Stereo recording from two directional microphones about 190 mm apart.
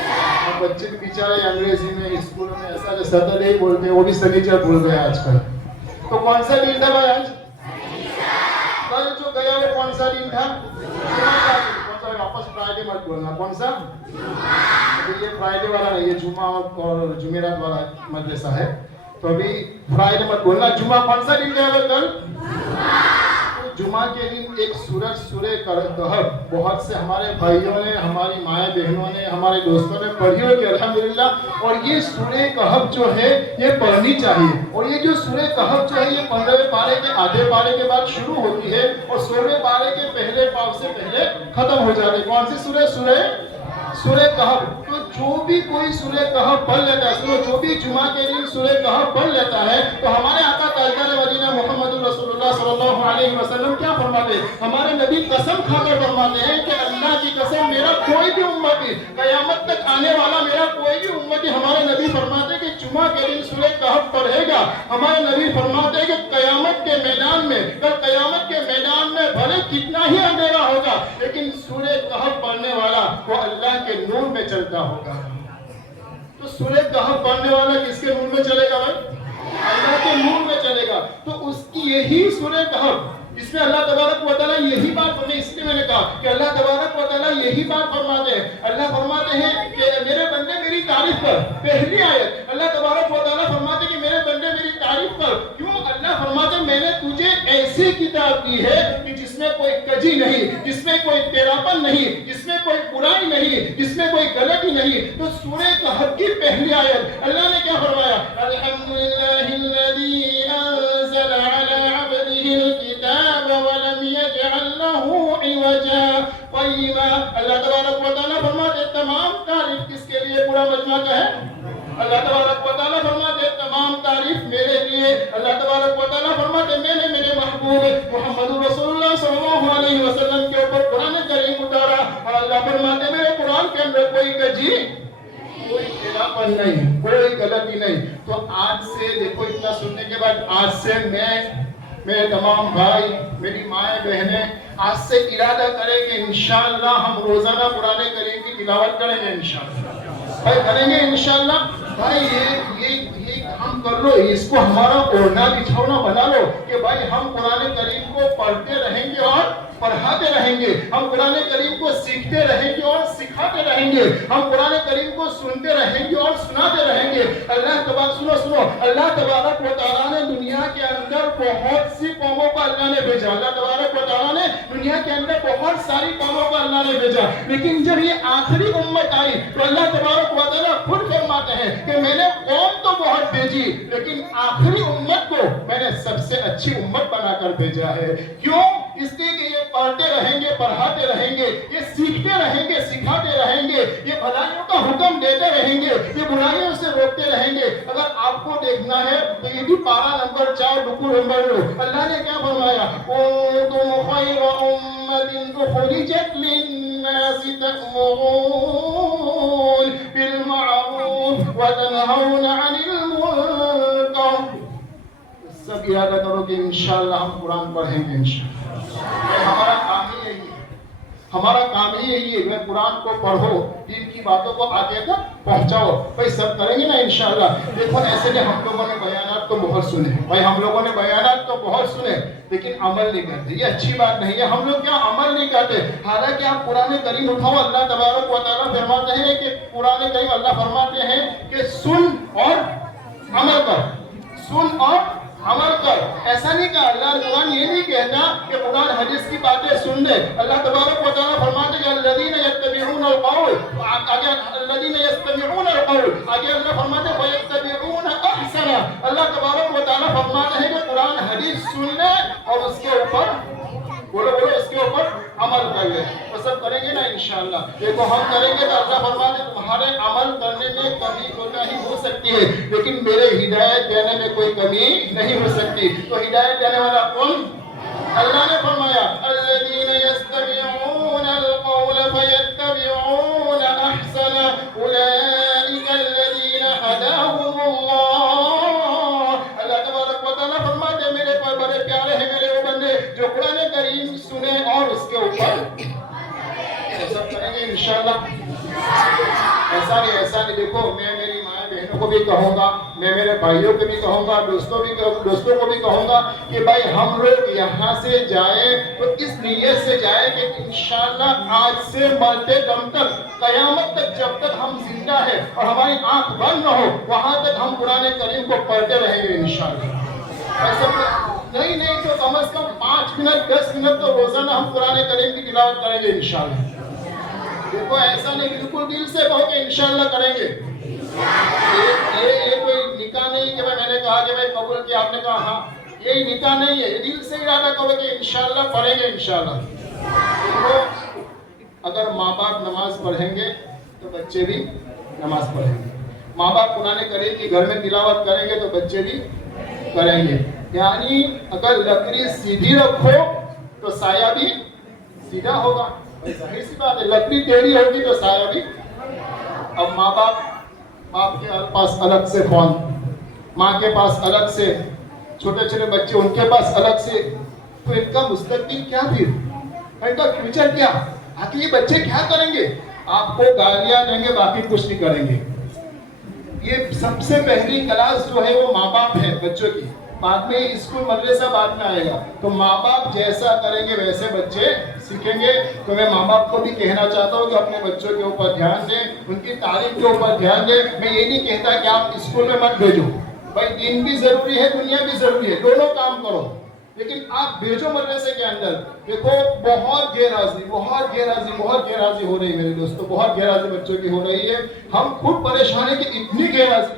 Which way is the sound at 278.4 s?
25° left (ahead or behind).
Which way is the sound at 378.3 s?
30° left (ahead or behind).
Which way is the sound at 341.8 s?
25° left (ahead or behind).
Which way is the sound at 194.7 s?
25° left (ahead or behind).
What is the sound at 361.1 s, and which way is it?
A man's voice, 25° left (ahead or behind).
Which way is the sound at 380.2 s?
35° left (ahead or behind).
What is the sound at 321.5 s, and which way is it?
Speech, 25° left (ahead or behind).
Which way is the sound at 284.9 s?
25° left (ahead or behind).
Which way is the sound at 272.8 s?
25° left (ahead or behind).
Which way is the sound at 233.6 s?
25° left (ahead or behind).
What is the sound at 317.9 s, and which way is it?
Speech, 25° left (ahead or behind).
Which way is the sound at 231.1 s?
25° left (ahead or behind).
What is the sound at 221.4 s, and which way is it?
A man's voice, 25° left (ahead or behind).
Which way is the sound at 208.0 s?
25° left (ahead or behind).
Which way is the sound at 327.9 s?
25° left (ahead or behind).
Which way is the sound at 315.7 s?
25° left (ahead or behind).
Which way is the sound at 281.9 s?
25° left (ahead or behind).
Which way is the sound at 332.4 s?
25° left (ahead or behind).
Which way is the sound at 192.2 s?
25° left (ahead or behind).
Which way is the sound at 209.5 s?
25° left (ahead or behind).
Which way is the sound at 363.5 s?
25° left (ahead or behind).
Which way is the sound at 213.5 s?
20° left (ahead or behind).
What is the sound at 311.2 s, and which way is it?
Speech, 25° left (ahead or behind).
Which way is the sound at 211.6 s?
25° left (ahead or behind).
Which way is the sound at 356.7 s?
25° left (ahead or behind).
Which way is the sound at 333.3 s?
25° left (ahead or behind).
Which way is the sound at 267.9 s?
25° left (ahead or behind).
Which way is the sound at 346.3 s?
25° left (ahead or behind).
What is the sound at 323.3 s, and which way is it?
Speech, 25° left (ahead or behind).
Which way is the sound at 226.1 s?
25° left (ahead or behind).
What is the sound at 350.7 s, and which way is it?
A man's voice, 25° left (ahead or behind).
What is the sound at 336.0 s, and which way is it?
A man's voice, 25° left (ahead or behind).